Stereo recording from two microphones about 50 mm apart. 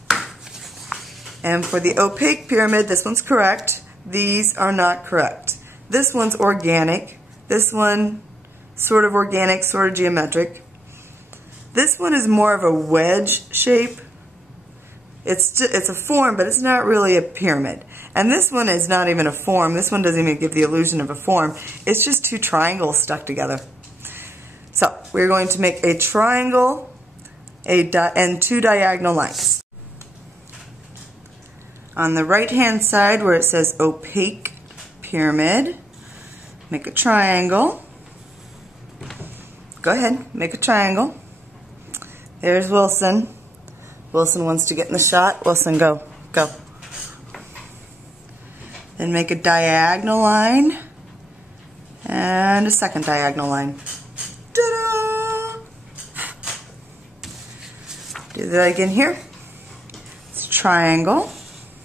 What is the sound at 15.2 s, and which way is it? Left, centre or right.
A woman's voice, right.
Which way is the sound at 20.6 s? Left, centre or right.
Right.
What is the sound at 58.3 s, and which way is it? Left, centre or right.
Speech, right.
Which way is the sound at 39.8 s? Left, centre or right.
Right.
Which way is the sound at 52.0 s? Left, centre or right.
Right.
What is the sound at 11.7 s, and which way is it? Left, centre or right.
A woman's voice, right.